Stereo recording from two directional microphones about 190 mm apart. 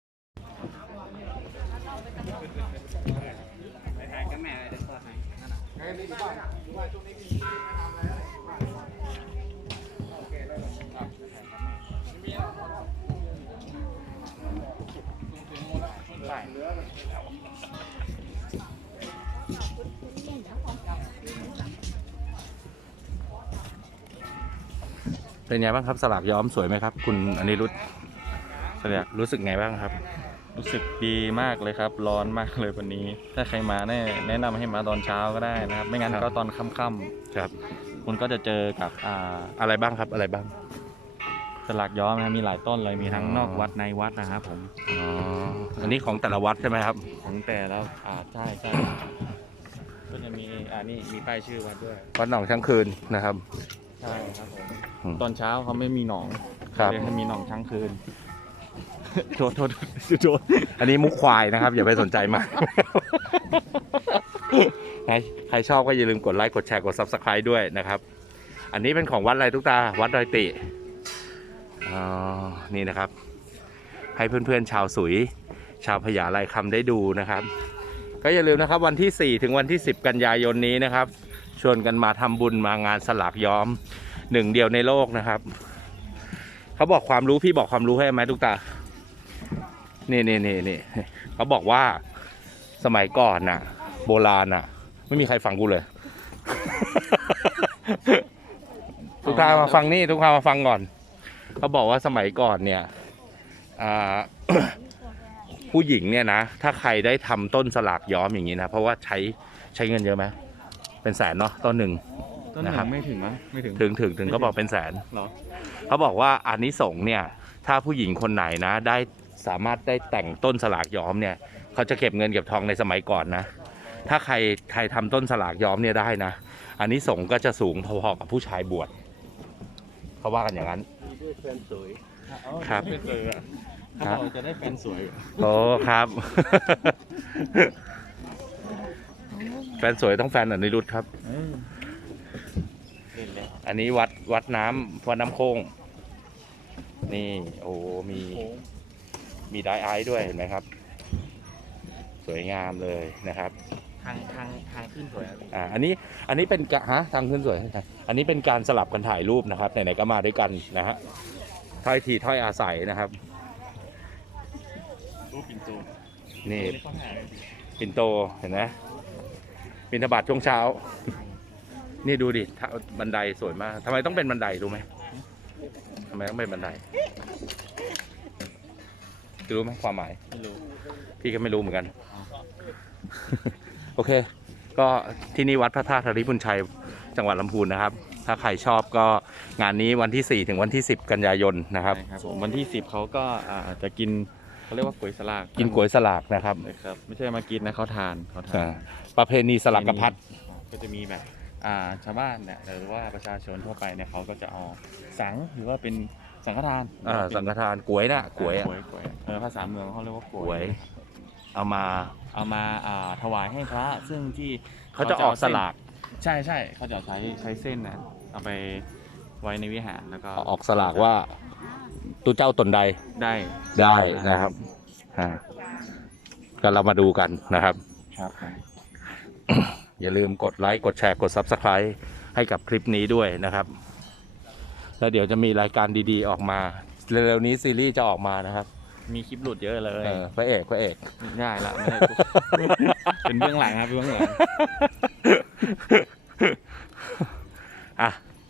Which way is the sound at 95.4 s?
15° left (ahead or behind).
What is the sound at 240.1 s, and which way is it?
Speech, 25° left (ahead or behind).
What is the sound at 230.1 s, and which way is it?
Speech, 20° left (ahead or behind).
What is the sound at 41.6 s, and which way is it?
A man's voice, 10° right (ahead or behind).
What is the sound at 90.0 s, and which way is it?
Speech, 10° left (ahead or behind).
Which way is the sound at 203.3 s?
55° left (ahead or behind).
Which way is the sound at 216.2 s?
55° left (ahead or behind).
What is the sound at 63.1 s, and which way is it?
Speech, 25° left (ahead or behind).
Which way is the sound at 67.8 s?
5° left (ahead or behind).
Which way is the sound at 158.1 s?
30° right (ahead or behind).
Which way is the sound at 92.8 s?
15° left (ahead or behind).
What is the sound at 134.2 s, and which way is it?
Speech, 35° left (ahead or behind).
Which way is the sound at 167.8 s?
5° left (ahead or behind).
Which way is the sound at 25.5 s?
15° right (ahead or behind).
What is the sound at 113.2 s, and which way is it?
Speech, 50° right (ahead or behind).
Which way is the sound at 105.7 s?
15° left (ahead or behind).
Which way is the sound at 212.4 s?
30° left (ahead or behind).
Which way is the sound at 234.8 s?
30° right (ahead or behind).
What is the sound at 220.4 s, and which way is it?
Speech, 25° left (ahead or behind).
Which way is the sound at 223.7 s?
25° left (ahead or behind).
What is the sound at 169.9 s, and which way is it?
Speech, 10° left (ahead or behind).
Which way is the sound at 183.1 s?
20° left (ahead or behind).